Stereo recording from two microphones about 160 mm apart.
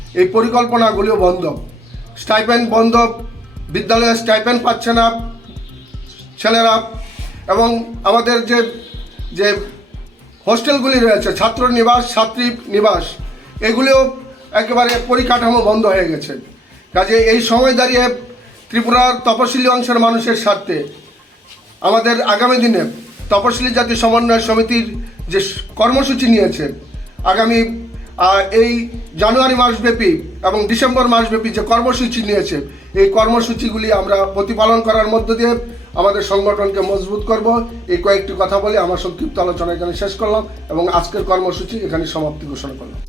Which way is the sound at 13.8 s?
Centre (ahead or behind).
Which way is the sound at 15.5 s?
Centre (ahead or behind).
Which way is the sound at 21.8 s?
5° right (ahead or behind).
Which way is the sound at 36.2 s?
Centre (ahead or behind).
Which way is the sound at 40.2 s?
20° right (ahead or behind).